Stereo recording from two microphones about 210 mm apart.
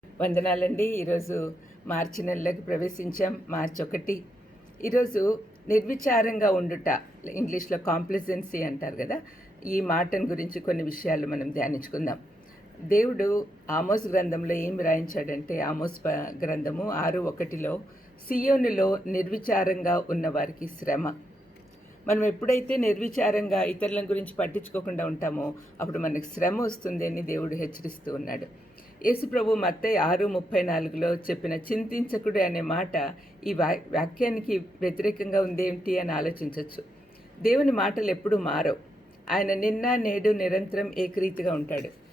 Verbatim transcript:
వందనాలండి. ఈరోజు మార్చి నెలలోకి ప్రవేశించాం. మార్చి ఒకటి. ఈరోజు నిర్విచారంగా ఉండుట, ఇంగ్లీష్లో కాంప్లసెన్సీ అంటారు కదా, ఈ మాటను గురించి కొన్ని విషయాలు మనం ధ్యానించుకుందాం. దేవుడు ఆమోస్ గ్రంథంలో ఏం రాయించాడంటే, ఆమోస్ గ్రంథము ఆరు ఒకటిలో సియోనులో నిర్విచారంగా ఉన్నవారికి శ్రమ. మనం ఎప్పుడైతే నిర్విచారంగా ఇతరుల గురించి పట్టించుకోకుండా ఉంటామో అప్పుడు మనకు శ్రమ వస్తుంది అని దేవుడు హెచ్చరిస్తూ ఉన్నాడు. యేసు ప్రభు మత్తయి ఆరు ముప్పై నాలుగులో చెప్పిన చింతించకుడు అనే మాట ఈ వా వాక్యానికి వ్యతిరేకంగా ఉందేమిటి అని ఆలోచించవచ్చు. దేవుని మాటలు ఎప్పుడు మారవు. ఆయన నిన్న నేడు నిరంతరం ఏకరీతిగా ఉంటాడు.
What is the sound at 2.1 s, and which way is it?
Speech, 40° left (ahead or behind).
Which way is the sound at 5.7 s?
40° left (ahead or behind).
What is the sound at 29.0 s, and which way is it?
Speech, 45° left (ahead or behind).